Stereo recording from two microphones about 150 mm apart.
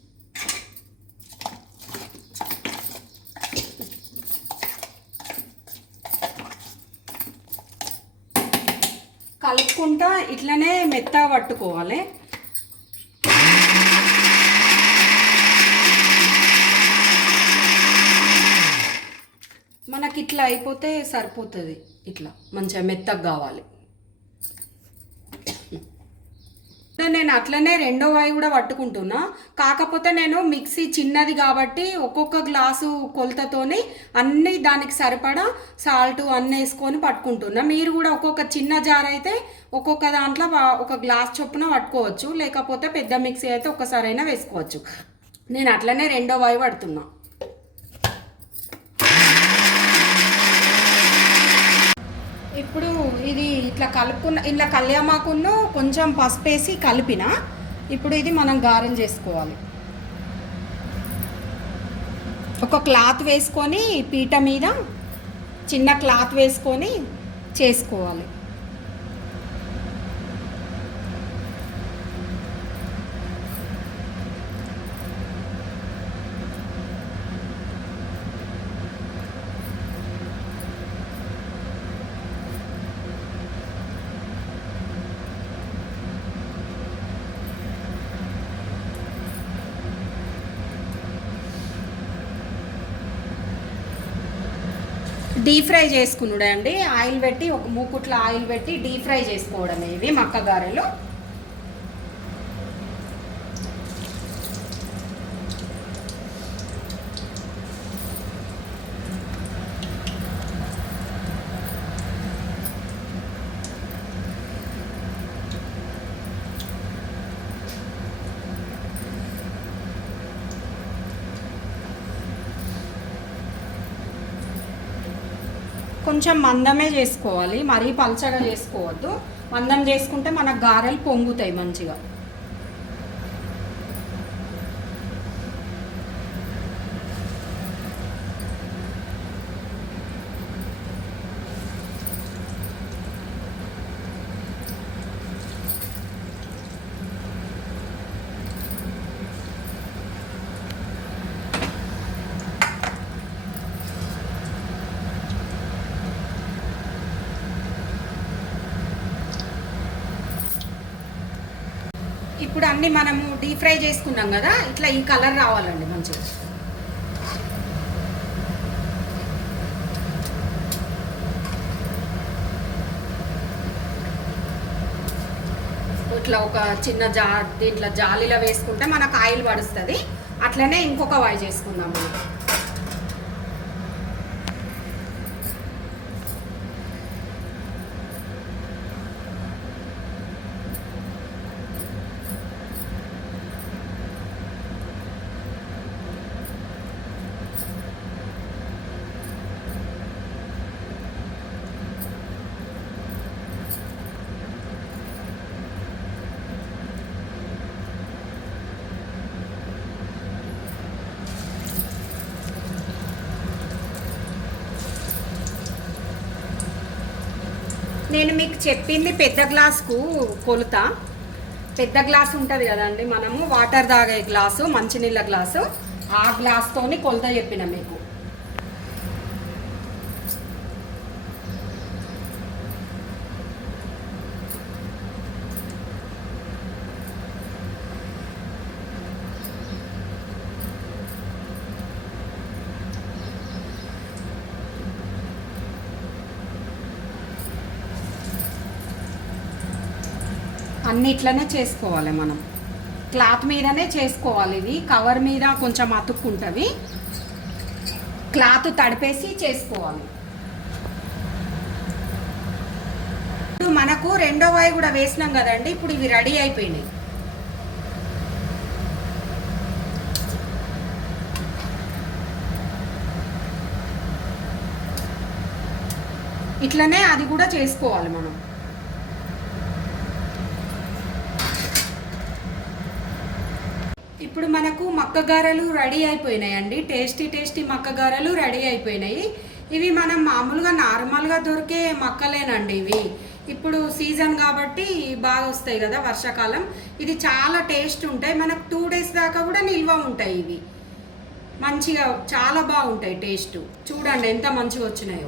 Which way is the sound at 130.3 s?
55° left (ahead or behind).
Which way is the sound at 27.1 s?
90° right.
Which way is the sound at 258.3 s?
70° right (ahead or behind).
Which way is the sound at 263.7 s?
80° right.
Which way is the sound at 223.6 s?
90° right.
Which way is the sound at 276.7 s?
90° right.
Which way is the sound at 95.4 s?
90° left.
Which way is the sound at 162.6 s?
90° right.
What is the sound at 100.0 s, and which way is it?
A woman's voice, 60° left (ahead or behind).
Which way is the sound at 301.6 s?
90° right.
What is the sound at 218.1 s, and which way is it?
A woman's voice, 65° right (ahead or behind).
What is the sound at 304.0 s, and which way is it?
A woman's voice, 90° right.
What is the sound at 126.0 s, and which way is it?
A woman's voice, 55° left (ahead or behind).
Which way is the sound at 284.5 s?
90° right.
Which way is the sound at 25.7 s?
65° right (ahead or behind).